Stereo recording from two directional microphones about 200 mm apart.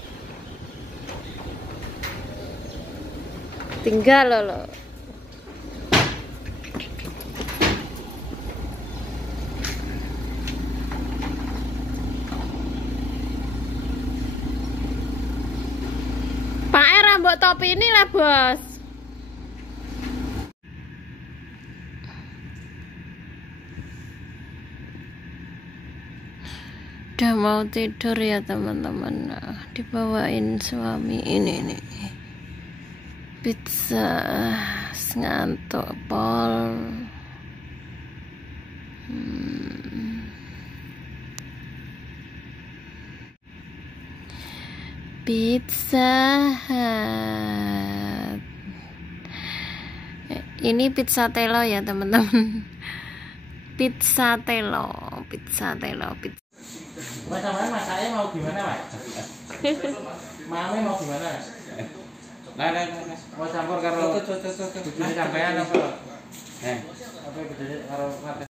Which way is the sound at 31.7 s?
20° left (ahead or behind).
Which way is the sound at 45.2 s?
5° right (ahead or behind).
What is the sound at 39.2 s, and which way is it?
Vehicle, 5° right (ahead or behind).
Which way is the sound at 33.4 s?
5° right (ahead or behind).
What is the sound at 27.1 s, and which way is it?
Speech, centre (ahead or behind).